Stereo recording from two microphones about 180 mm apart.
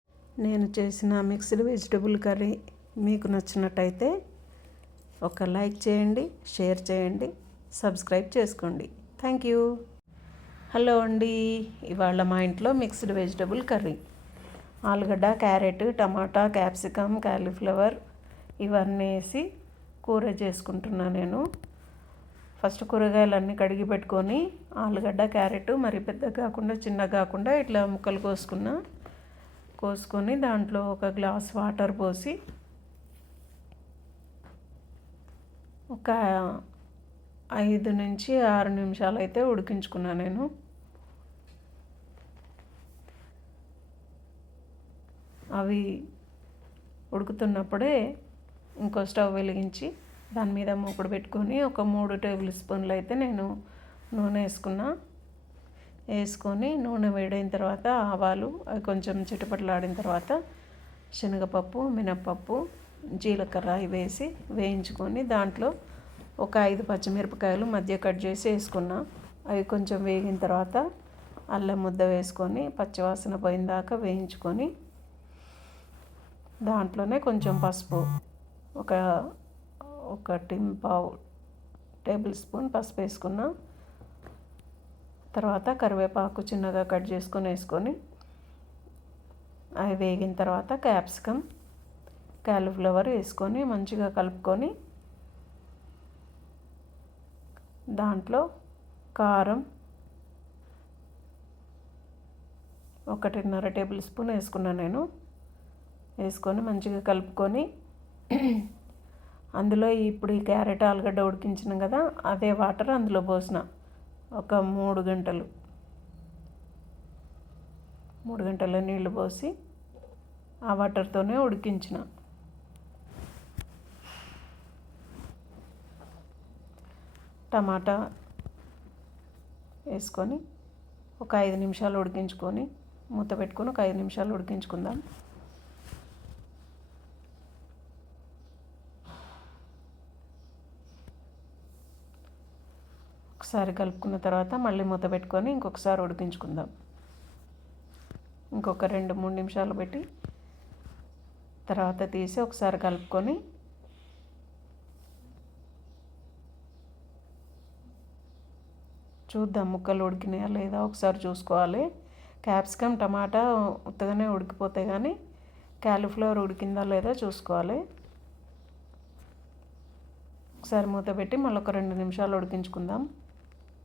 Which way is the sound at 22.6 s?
5° left (ahead or behind).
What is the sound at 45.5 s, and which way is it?
Speech, 5° left (ahead or behind).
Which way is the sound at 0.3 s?
25° left (ahead or behind).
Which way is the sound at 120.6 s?
10° left (ahead or behind).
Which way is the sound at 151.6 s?
5° left (ahead or behind).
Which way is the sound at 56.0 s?
5° left (ahead or behind).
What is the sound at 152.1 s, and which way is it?
Speech, 5° left (ahead or behind).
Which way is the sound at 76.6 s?
Centre (ahead or behind).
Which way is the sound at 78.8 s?
Centre (ahead or behind).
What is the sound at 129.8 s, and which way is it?
A woman's voice, 5° left (ahead or behind).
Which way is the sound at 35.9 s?
5° left (ahead or behind).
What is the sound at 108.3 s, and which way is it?
Throat clearing, 5° left (ahead or behind).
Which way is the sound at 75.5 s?
Centre (ahead or behind).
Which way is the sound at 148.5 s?
5° left (ahead or behind).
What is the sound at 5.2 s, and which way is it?
A woman's voice, 15° left (ahead or behind).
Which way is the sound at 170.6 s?
5° left (ahead or behind).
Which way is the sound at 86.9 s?
5° left (ahead or behind).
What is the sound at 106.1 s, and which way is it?
A woman's voice, 5° left (ahead or behind).